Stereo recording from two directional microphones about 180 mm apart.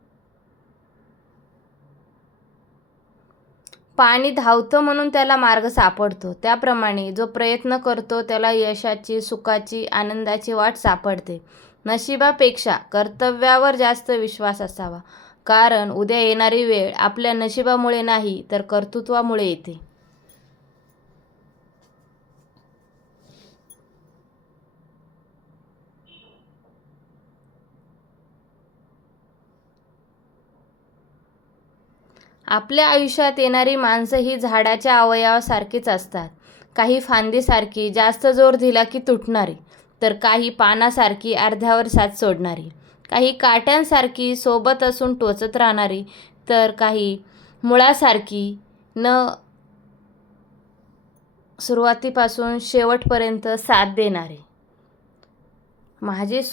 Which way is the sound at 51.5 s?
25° left (ahead or behind).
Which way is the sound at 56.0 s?
15° left (ahead or behind).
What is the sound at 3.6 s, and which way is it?
A woman's voice, 15° left (ahead or behind).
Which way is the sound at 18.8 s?
20° left (ahead or behind).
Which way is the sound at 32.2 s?
20° left (ahead or behind).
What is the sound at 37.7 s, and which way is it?
A woman's voice, 20° left (ahead or behind).